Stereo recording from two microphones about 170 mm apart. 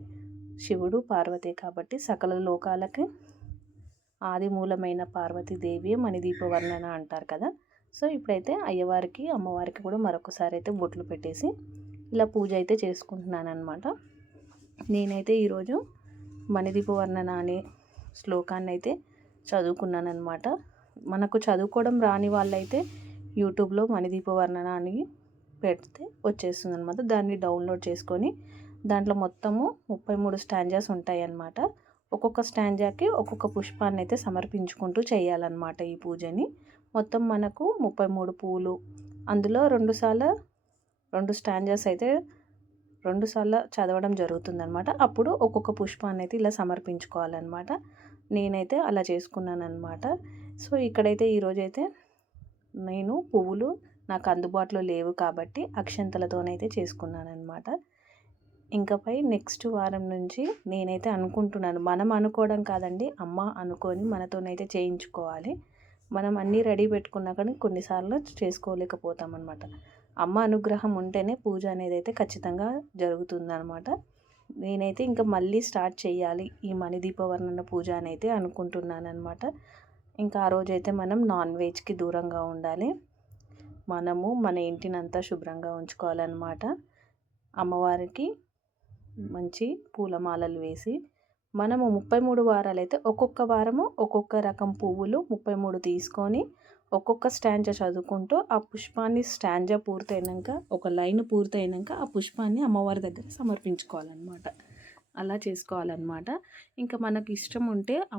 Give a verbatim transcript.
శివుడు పార్వతి కాబట్టి సకల లోకాలకి ఆది మూలమైన పార్వతీదేవి మణిదీప వర్ణన అంటారు కదా. సో ఇప్పుడైతే అయ్యవారికి అమ్మవారికి కూడా మరొకసారి అయితే బొట్లు పెట్టేసి ఇలా పూజ అయితే చేసుకుంటున్నాను అనమాట. నేనైతే ఈరోజు మణిదీప వర్ణన అనే శ్లోకాన్ని అయితే చదువుకున్నాను అనమాట. మనకు చదువుకోవడం రాని వాళ్ళైతే యూట్యూబ్లో మణిదీప వర్ణన అని పెడితే వచ్చేస్తుంది అనమాట. దాన్ని డౌన్లోడ్ చేసుకొని దాంట్లో మొత్తము ముప్పై మూడు స్టాంజాస్ ఉంటాయి అన్నమాట. ఒక్కొక్క స్టాంజాకి ఒక్కొక్క పుష్పాన్ని అయితే సమర్పించుకుంటూ చేయాలన్నమాట ఈ పూజని. మొత్తం మనకు ముప్పై మూడు పూలు, అందులో రెండుసార్లు రెండు స్టాంజాస్ అయితే రెండుసార్లు చదవడం జరుగుతుందన్నమాట. అప్పుడు ఒక్కొక్క పుష్పాన్ని అయితే ఇలా సమర్పించుకోవాలన్నమాట. నేనైతే అలా చేసుకున్నాను అనమాట. సో ఇక్కడైతే ఈరోజైతే నేను పువ్వులు నాకు అందుబాటులో లేవు కాబట్టి అక్షంతలతోనైతే చేసుకున్నాను అనమాట. ఇంకపై నెక్స్ట్ వారం నుంచి నేనైతే అనుకుంటున్నాను, మనం అనుకోవడం కాదండి, అమ్మ అనుకొని మనతోనైతే చేయించుకోవాలి. మనం అన్నీ రెడీ పెట్టుకున్నా కానీ కొన్నిసార్లు చేసుకోలేకపోతాం అనమాట. అమ్మ అనుగ్రహం ఉంటేనే పూజ అనేది అయితే ఖచ్చితంగా జరుగుతుందన్నమాట. నేనైతే ఇంకా మళ్ళీ స్టార్ట్ చేయాలి ఈ మణిదీప వర్ణన పూజ అని అయితే అనుకుంటున్నాను అనమాట. ఇంకా ఆ రోజైతే మనం నాన్ వెజ్కి దూరంగా ఉండాలి. మనము మన ఇంటినంతా శుభ్రంగా ఉంచుకోవాలన్నమాట. అమ్మవారికి మంచి పూలమాలలు వేసి మనము ముప్పై మూడు వారాలు అయితే ఒక్కొక్క వారము ఒక్కొక్క రకం పువ్వులు ముప్పై మూడు తీసుకొని ఒక్కొక్క స్టాంజా చదువుకుంటూ ఆ పుష్పాన్ని స్టాంజా పూర్తయినాక ఒక లైన్ పూర్తయినాక ఆ పుష్పాన్ని అమ్మవారి దగ్గర సమర్పించుకోవాలన్నమాట. అలా చేసుకోవాలన్నమాట. ఇంకా మనకు ఇష్టం ఉంటే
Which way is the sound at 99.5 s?
10° right (ahead or behind).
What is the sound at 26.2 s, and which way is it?
A woman's voice, 10° right (ahead or behind).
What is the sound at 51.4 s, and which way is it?
A woman's voice, 10° right (ahead or behind).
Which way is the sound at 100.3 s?
25° right (ahead or behind).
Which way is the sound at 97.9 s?
10° right (ahead or behind).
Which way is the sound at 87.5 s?
5° right (ahead or behind).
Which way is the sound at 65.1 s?
10° right (ahead or behind).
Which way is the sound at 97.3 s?
5° left (ahead or behind).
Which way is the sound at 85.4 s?
10° right (ahead or behind).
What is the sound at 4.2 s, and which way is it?
Speech, 5° right (ahead or behind).